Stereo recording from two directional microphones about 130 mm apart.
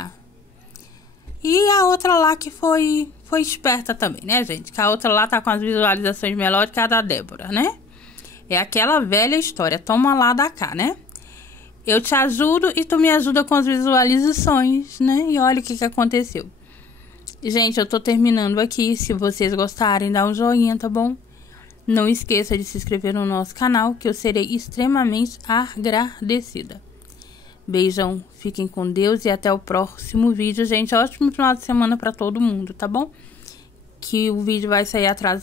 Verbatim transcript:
E a outra lá que foi, foi esperta também, né, gente? Que a outra lá tá com as visualizações melhores que a da Débora, né? É aquela velha história, toma lá da cá, né? Eu te ajudo e tu me ajuda com as visualizações, né? E olha o que que aconteceu. Gente, eu tô terminando aqui. Se vocês gostarem, dá um joinha, tá bom? Não esqueça de se inscrever no nosso canal, que eu serei extremamente agradecida. Beijão, fiquem com Deus e até o próximo vídeo, gente. Ótimo final de semana pra todo mundo, tá bom? Que o vídeo vai sair atrasado.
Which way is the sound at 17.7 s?
30° left (ahead or behind).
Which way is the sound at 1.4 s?
25° left (ahead or behind).